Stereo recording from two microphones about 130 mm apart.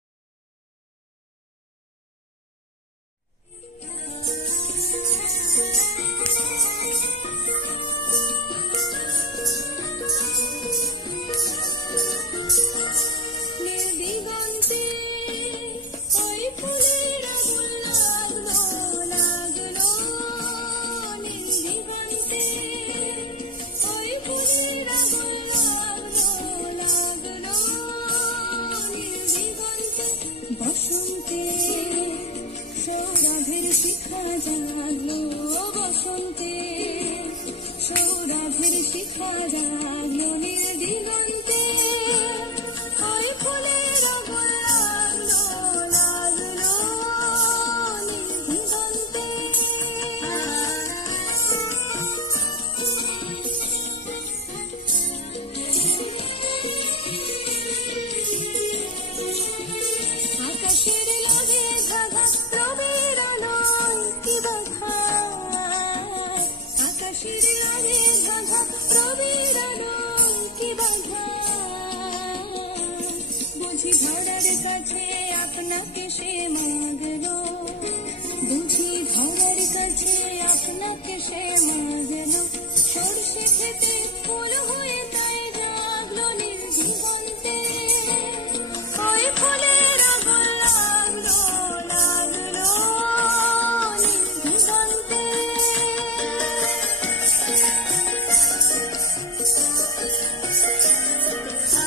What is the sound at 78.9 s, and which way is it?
Music, 40° left (ahead or behind).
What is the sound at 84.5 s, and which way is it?
Music, 45° left (ahead or behind).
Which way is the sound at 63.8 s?
25° left (ahead or behind).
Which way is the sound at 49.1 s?
40° left (ahead or behind).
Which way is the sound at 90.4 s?
20° left (ahead or behind).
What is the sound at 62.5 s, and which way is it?
Music, 20° left (ahead or behind).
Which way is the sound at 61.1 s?
40° left (ahead or behind).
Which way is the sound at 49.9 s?
25° left (ahead or behind).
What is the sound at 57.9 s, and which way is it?
Music, 60° left (ahead or behind).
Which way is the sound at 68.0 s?
30° left (ahead or behind).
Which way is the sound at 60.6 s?
45° left (ahead or behind).